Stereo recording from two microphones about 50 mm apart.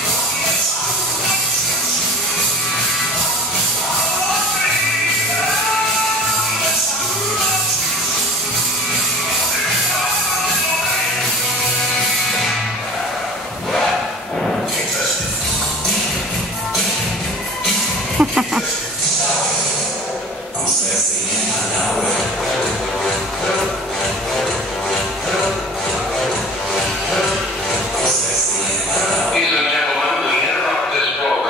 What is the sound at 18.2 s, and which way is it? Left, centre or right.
Music, centre.